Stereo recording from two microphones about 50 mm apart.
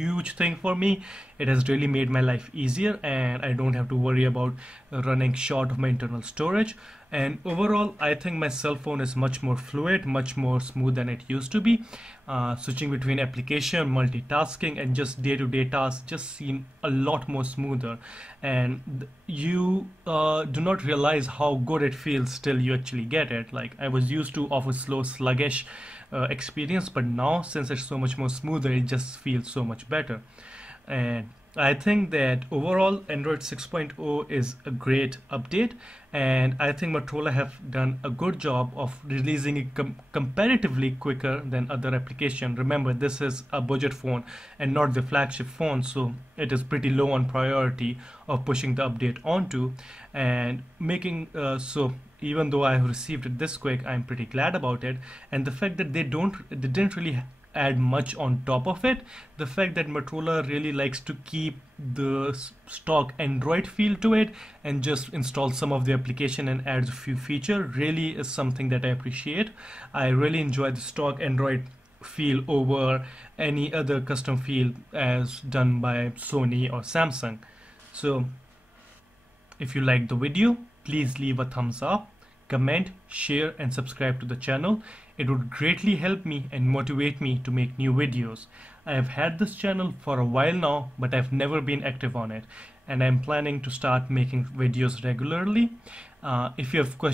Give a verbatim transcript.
huge thing for me. It has really made my life easier, and I don't have to worry about running short of my internal storage. And overall, I think my cell phone is much more fluid, much more smooth than it used to be. Uh, switching between application, multitasking, and just day-to-day tasks just seem a lot more smoother. And you uh, do not realize how good it feels till you actually get it. Like, I was used to of a slow, sluggish uh, experience, but now since it's so much more smoother, it just feels so much better. And I think that overall Android six point oh is a great update, and I think Motorola have done a good job of releasing it com comparatively quicker than other applications. Remember, this is a budget phone and not the flagship phone, so it is pretty low on priority of pushing the update onto and making uh, so even though I have received it this quick, I'm pretty glad about it. And the fact that they don't they didn't really add much on top of it, the fact that Motorola really likes to keep the stock Android feel to it and just install some of the application and adds a few features, really is something that I appreciate. I really enjoy the stock Android feel over any other custom feel as done by Sony or Samsung. So if you liked the video, please leave a thumbs up, comment, share and subscribe to the channel. It would greatly help me and motivate me to make new videos. I have had this channel for a while now, but I've never been active on it, and I'm planning to start making videos regularly. Uh, if you have questions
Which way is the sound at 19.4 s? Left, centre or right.
Right.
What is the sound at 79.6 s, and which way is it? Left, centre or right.
Speech, centre.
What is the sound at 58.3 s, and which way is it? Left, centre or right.
Speech, centre.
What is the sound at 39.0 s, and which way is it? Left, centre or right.
Speech, centre.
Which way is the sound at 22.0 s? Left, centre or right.
Centre.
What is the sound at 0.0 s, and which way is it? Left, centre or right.
Speech, centre.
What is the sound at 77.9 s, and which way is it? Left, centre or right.
Speech, right.